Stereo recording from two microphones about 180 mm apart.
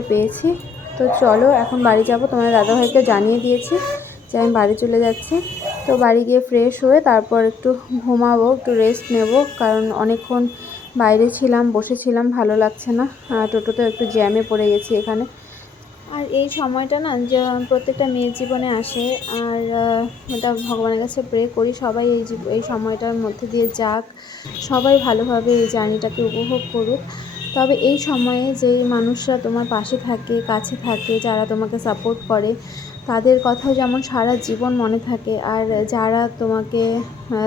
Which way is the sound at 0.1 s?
10° left (ahead or behind).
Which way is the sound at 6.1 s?
15° left (ahead or behind).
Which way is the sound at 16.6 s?
30° left (ahead or behind).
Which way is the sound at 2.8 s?
10° left (ahead or behind).